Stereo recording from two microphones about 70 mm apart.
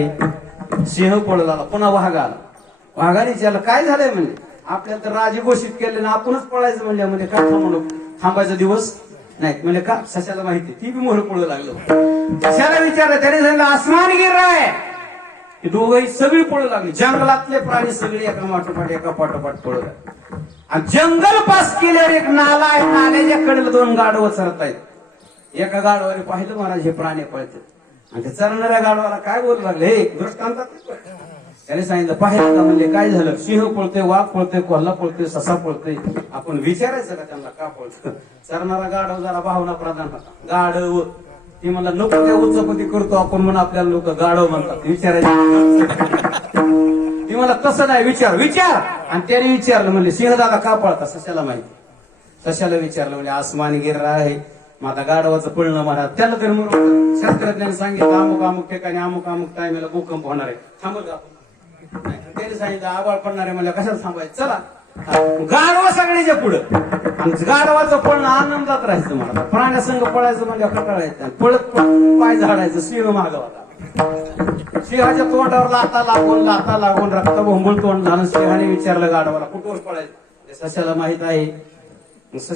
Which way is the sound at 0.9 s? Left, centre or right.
Right.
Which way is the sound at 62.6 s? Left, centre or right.
Right.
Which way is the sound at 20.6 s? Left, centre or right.
Right.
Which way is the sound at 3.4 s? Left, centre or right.
Right.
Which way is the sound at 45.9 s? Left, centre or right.
Right.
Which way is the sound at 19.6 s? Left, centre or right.
Right.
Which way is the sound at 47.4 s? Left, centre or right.
Right.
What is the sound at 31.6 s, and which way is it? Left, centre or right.
A man's voice, right.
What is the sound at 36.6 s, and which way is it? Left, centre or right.
A man's voice, right.